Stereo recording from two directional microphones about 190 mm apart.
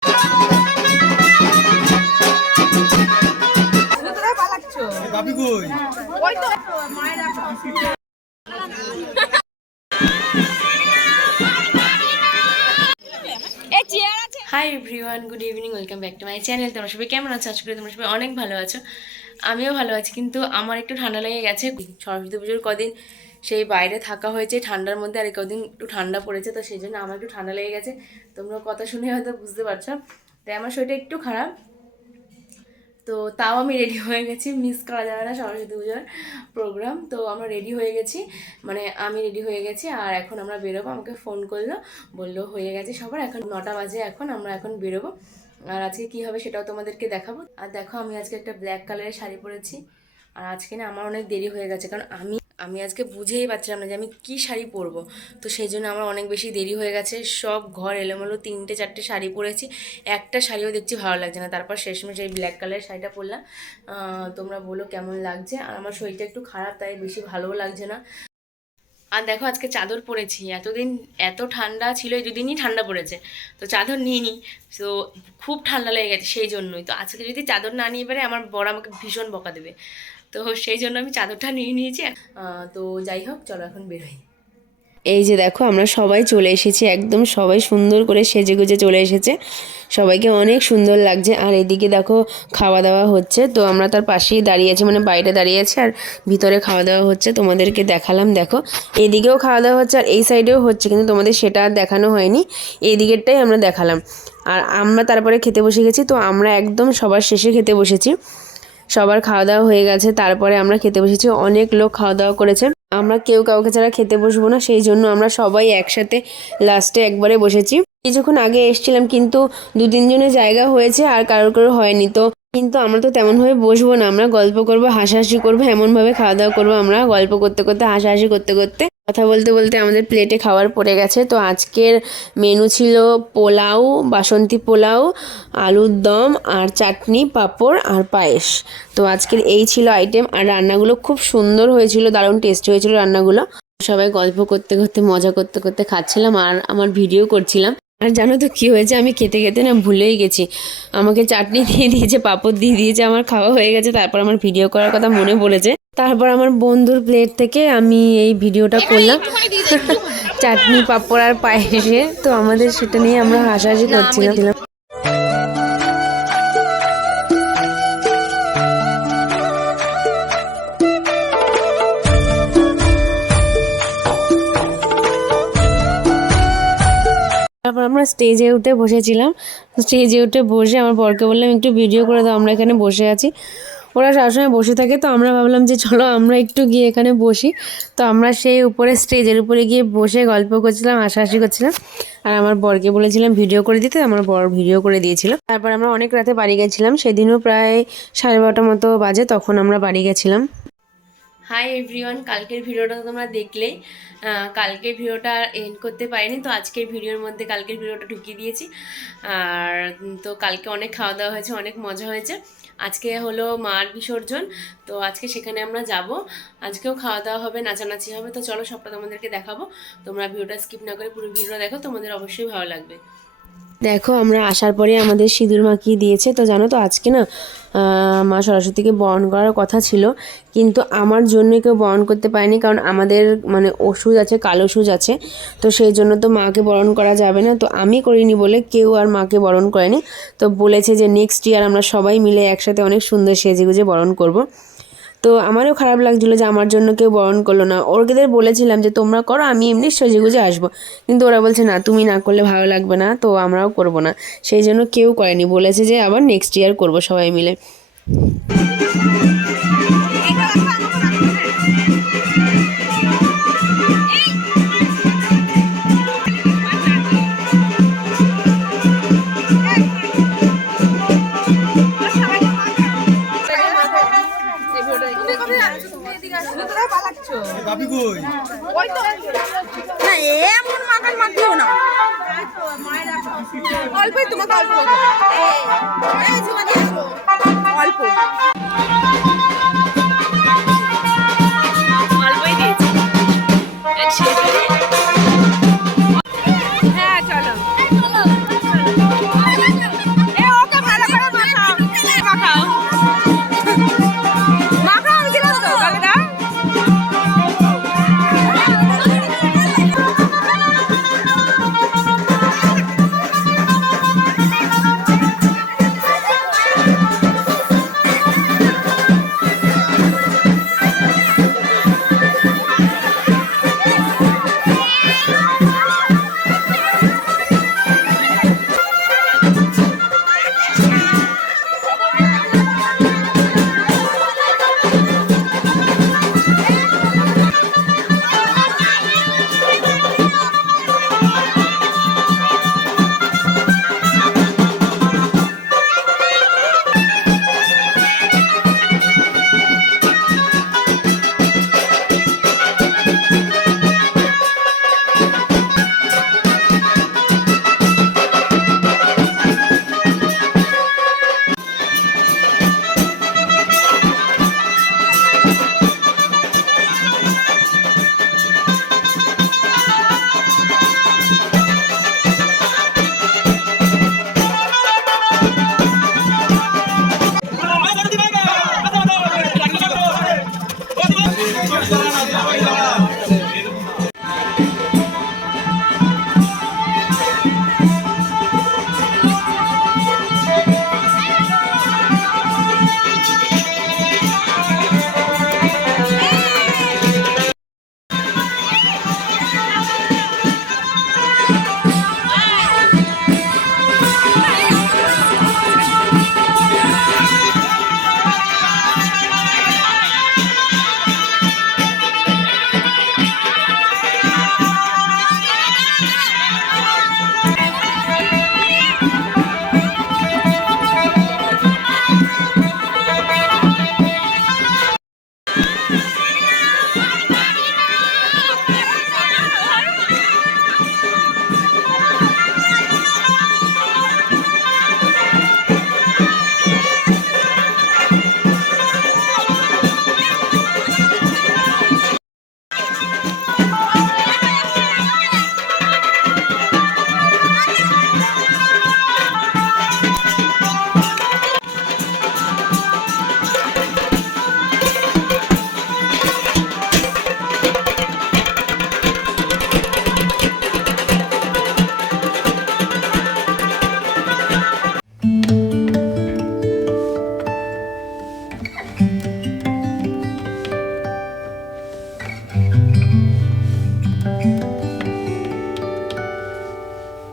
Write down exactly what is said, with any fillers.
Hi everyone, good evening, welcome back to my channel. তোমরা সবাই কেমন আছো? আশা করি তোমরা সবাই অনেক ভালো আছো। আমিও ভালো আছি, কিন্তু আমার একটু ঠান্ডা লেগে গেছে। সরস্বতী পুজোর কদিন সেই বাইরে থাকা হয়েছে ঠান্ডার মধ্যে, আর কদিন একটু ঠান্ডা পড়েছে, তো সেই জন্য আমার একটু ঠান্ডা লেগে গেছে। তোমরা কথা শুনে হয়তো বুঝতে পারছো, তাই আমার শরীরটা একটু খারাপ। তো তাও আমি রেডি হয়ে গেছি, মিস করা যাবে না সরস্বতী পুজোর প্রোগ্রাম। তো আমরা রেডি হয়ে গেছি, মানে আমি রেডি হয়ে গেছি, আর এখন আমরা বেরোবো। আমাকে ফোন করলো, বললো হয়ে গেছে সবার, এখন নটা বাজে, এখন আমরা এখন বেরোবো। আর আজকে কী হবে সেটাও তোমাদেরকে দেখাবো। আর দেখো, আমি আজকে একটা ব্ল্যাক কালারের শাড়ি পরেছি। আর আজকে না আমার অনেক দেরি হয়ে গেছে, কারণ আমি আমি আজকে বুঝেই পারছিলাম না যে আমি কী শাড়ি পরবো। তো সেই জন্য আমার অনেক বেশি দেরি হয়ে গেছে। সব ঘর এলোমেলো, তিনটে চারটে শাড়ি পরেছি, একটা শাড়িও দেখছি ভালো লাগছে না। তারপর শেষমেশ এই ব্ল্যাক কালারের শাড়িটা পরলাম। তোমরা বলো কেমন লাগছে। আর আমার শরীরটা একটু খারাপ, তাই বেশি ভালোও লাগছে না। আর দেখো, আজকে চাদর পরেছি। এতদিন এত ঠান্ডা ছিল, এই দুদিনই ঠান্ডা পড়েছে, তো চাদর নিইনি। তো খুব ঠান্ডা লেগে গেছে, সেই জন্যই। তো আজকে যদি চাদর না নিয়ে পারে, আমার বড় আমাকে ভীষণ বকা দেবে। তো সেই জন্য আমি চাদরটা নিয়ে নিয়েছি। তো যাই হোক, চলো এখন বেরোই। এই যে দেখো, আমরা সবাই চলে এসেছি, একদম সবাই সুন্দর করে সেজে গুজে চলে এসেছে, সবাইকে অনেক সুন্দর লাগছে। আর এদিকে দেখো খাওয়া দাওয়া হচ্ছে, তো আমরা তার পাশেই দাঁড়িয়ে আছি, মানে বাইরে দাঁড়িয়ে আছি, আর ভিতরে খাওয়া দাওয়া হচ্ছে। তোমাদেরকে দেখালাম, দেখো এদিকেও খাওয়া দাওয়া হচ্ছে, আর এই সাইডেও হচ্ছে, কিন্তু তোমাদের সেটা আর দেখানো হয়নি, এই দিকেরটাই আমরা দেখালাম। আর আমরা তারপরে খেতে বসে গেছি। তো আমরা একদম সবার শেষে খেতে বসেছি, সবার খাওয়া দাওয়া হয়ে গেছে, তারপরে আমরা খেতে বসেছি। অনেক লোক খাওয়া দাওয়া করেছে, আমরা কেউ কাউকে ছাড়া খেতে বসবো না, সেই জন্য আমরা সবাই একসাথে লাস্টে একবারে বসেছি। কিছুক্ষণ আগে এসেছিলাম, কিন্তু দু তিনজনের জায়গা হয়েছে, আর কারোর কারোর হয়নি। তো কিন্তু আমরা তো তেমনভাবে বসবো না, আমরা গল্প করবো, হাসাহাসি করবো, এমনভাবে খাওয়া দাওয়া করবো। আমরা গল্প করতে করতে, হাসাহাসি করতে করতে, কথা বলতে বলতে আমাদের প্লেটে খাবার পড়ে গেছে। তো আজকের মেনু ছিল পোলাও, বাসন্তী পোলাও, আলুর দম, আর চাটনি, পাঁপড়, আর পায়েস। তো আজকের এই ছিল আইটেম। আর রান্নাগুলো খুব সুন্দর হয়েছিল, দারুণ টেস্টি হয়েছিল রান্নাগুলো। সবাই গল্প করতে করতে, মজা করতে করতে খাচ্ছিলাম, আর আমার ভিডিও করছিলাম। আর জানো তো কী হয়েছে, আমি খেতে খেতে না ভুলেই গেছি, আমাকে চাটনি দিয়ে দিয়েছে, পাঁপড় দিয়ে দিয়েছে, আমার খাওয়া হয়ে গেছে। তারপর আমার ভিডিও করার কথা মনে পড়েছে, তারপর আমার বন্ধুর প্লেট থেকে আমি এই ভিডিওটা করলাম, চাটনি, পাঁপড়, আর পায়েসে। তো আমাদের সেটা নিয়ে আমরা হাসাহাসি করছিলাম। তারপর আমরা স্টেজে উঠে বসেছিলাম। স্টেজে উঠে বসে আমার বরকে বললাম একটু ভিডিও করে দাও, আমরা এখানে বসে আছি। ওরা সবসময় বসে থাকে, তো আমরা ভাবলাম যে চলো আমরা একটু গিয়ে এখানে বসি। তো আমরা সেই উপরে স্টেজের উপরে গিয়ে বসে গল্প করছিলাম, হাসাহাসি করছিলাম। আর আমার বরকে বলেছিলাম ভিডিও করে দিতে, আমার বর ভিডিও করে দিয়েছিল। তারপর আমরা অনেক রাতে বাড়ি গেছিলাম, সেদিনও প্রায় সাড়ে বারোটার মতো বাজে, তখন আমরা বাড়ি গেছিলাম। হাই এভরিওয়ান, কালকের ভিডিওটা তো তোমরা দেখলেই। কালকের ভিডিওটা এন্ড করতে পারিনি, তো আজকের ভিডিওর মধ্যে কালকের ভিডিওটা ঢুকিয়ে দিয়েছি। আর তো কালকে অনেক খাওয়া দাওয়া হয়েছে, অনেক মজা হয়েছে। আজকে হলো মার বিসর্জন, তো আজকে সেখানে আমরা যাব। আজকেও খাওয়া দাওয়া হবে, নাচানাচি হবে। তো চলো সবটা তোমাদেরকে দেখাবো, তোমরা ভিডিওটা স্কিপ না করে পুরো ভিডিওটা দেখো, তোমাদের অবশ্যই ভালো লাগবে। দেখো, আমরা আসার পরে আমাদের সিঁদুর মাখিয়ে দিয়েছে। তো জানো তো আজকে না মা সরস্বতীকে বরণ করার কথা ছিল, কিন্তু আমার জন্য কেউ বরণ করতে পারেনি, কারণ আমাদের মানে ওষুধ আছে, কালো ওষুধ আছে, তো সেই জন্য তো মাকে বরণ করা যাবে না। তো আমি করিনি বলে কেউ আর মাকে বরণ করেনি। তো বলেছে যে নেক্সট ইয়ার আমরা সবাই মিলে একসাথে অনেক সুন্দর সেজেগুজে বরণ করব। তো আমারও খারাপ লাগছিলো যে আমার জন্য কেউ বরণ করলো না। ওরকেদের বলেছিলাম যে তোমরা করো, আমি এমনি সেজে গুজে আসবো, কিন্তু ওরা বলছে না তুমি না করলে ভালো লাগবে না, তো আমরাও করবো না। সেই জন্য কেউ করেনি, বলেছে যে আবার নেক্সট ইয়ার করবো সবাই মিলে।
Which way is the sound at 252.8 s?
30° right (ahead or behind).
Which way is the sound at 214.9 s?
5° right (ahead or behind).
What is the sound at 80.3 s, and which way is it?
A woman's voice, 5° right (ahead or behind).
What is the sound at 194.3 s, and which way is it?
Speech, 30° right (ahead or behind).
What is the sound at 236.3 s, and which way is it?
Speech, 45° right (ahead or behind).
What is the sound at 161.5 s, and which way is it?
Speech, 25° right (ahead or behind).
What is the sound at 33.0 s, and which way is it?
A woman's voice, 5° right (ahead or behind).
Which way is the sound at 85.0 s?
45° right (ahead or behind).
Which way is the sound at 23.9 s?
5° right (ahead or behind).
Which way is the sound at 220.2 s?
5° right (ahead or behind).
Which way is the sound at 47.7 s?
10° right (ahead or behind).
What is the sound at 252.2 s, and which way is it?
Speech, 50° right (ahead or behind).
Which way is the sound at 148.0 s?
40° right (ahead or behind).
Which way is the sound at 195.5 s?
30° right (ahead or behind).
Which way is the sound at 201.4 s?
5° right (ahead or behind).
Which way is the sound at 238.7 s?
35° right (ahead or behind).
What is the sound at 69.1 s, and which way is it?
A woman's voice, 10° right (ahead or behind).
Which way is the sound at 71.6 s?
5° right (ahead or behind).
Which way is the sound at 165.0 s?
Centre (ahead or behind).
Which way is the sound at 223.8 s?
55° right (ahead or behind).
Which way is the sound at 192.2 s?
25° right (ahead or behind).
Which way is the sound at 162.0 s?
Centre (ahead or behind).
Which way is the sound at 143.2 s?
25° right (ahead or behind).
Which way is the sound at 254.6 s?
35° right (ahead or behind).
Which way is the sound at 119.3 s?
35° right (ahead or behind).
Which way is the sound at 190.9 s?
25° right (ahead or behind).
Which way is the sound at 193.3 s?
15° right (ahead or behind).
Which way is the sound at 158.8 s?
25° left (ahead or behind).